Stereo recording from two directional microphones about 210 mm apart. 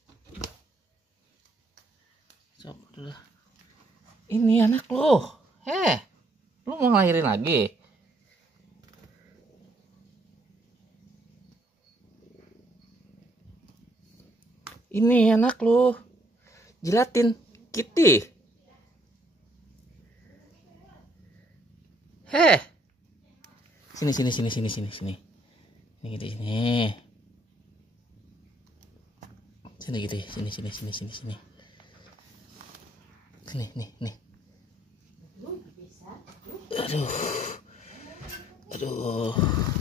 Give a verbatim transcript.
Coba. Ini anak lu. Heh. Lu mau ngelahirin lagi? Ini anak lu. Jilatin Kitty. Heh. Sini sini sini sini sini sini. Ini gitu sini. Sini gitu. Sini sini sini sini sini. Sini nih nih. Aduh. Aduh.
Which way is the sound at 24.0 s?
20° left (ahead or behind).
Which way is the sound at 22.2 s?
5° left (ahead or behind).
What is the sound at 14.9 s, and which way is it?
Speech, 10° left (ahead or behind).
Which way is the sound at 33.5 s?
20° left (ahead or behind).